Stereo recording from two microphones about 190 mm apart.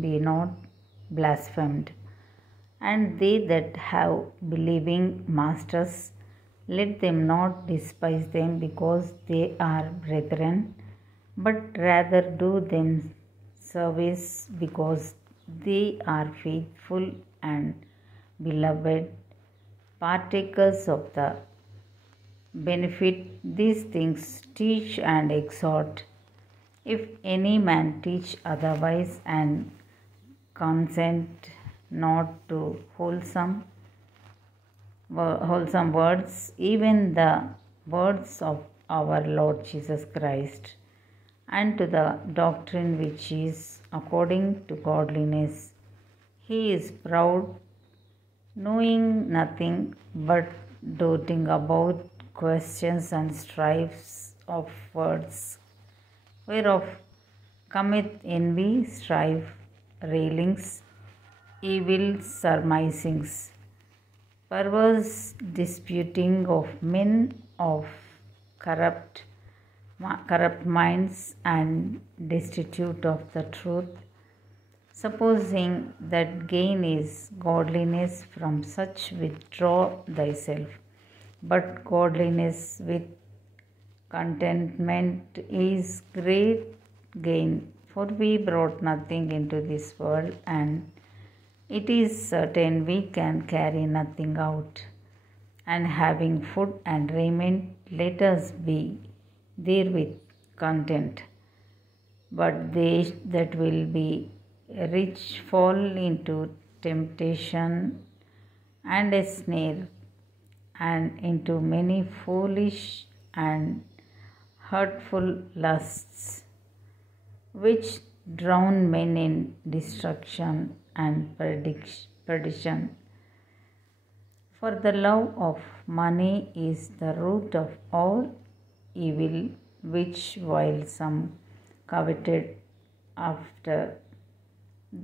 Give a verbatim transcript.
be not blasphemed. And they that have believing masters, let them not despise them because they are brethren, but rather do them service because they are faithful and beloved, partakers of the benefit. These things teach and exhort. If any man teach otherwise and consent not to wholesome wholesome words, even the words of our Lord Jesus Christ, and to the doctrine which is according to godliness, he is proud, knowing nothing, but doting about questions and strifes of words, whereof cometh envy, strife, railings, evil surmisings, perverse disputing of men of corrupt corrupt minds and destitute of the truth, supposing that gain is godliness. From such withdraw thyself. But godliness with contentment is great gain. For we brought nothing into this world, and it is certain we can carry nothing out. And having food and raiment, let us be therewith content. But they that will be rich fall into temptation and a snare, and into many foolish and hurtful lusts, which drown men in destruction and perdition. For the love of money is the root of all evil, which while some coveted after,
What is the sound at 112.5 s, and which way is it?
Speech, 5° left (ahead or behind).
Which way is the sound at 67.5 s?
Centre (ahead or behind).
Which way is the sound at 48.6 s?
5° left (ahead or behind).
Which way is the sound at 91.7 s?
5° left (ahead or behind).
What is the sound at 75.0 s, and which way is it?
Speech, 5° left (ahead or behind).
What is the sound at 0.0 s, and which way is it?
A woman's voice, 5° left (ahead or behind).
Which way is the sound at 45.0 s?
5° left (ahead or behind).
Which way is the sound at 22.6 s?
5° left (ahead or behind).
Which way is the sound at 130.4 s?
5° left (ahead or behind).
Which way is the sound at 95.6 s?
5° left (ahead or behind).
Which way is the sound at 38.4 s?
5° left (ahead or behind).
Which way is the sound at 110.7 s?
5° left (ahead or behind).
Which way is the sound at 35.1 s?
5° left (ahead or behind).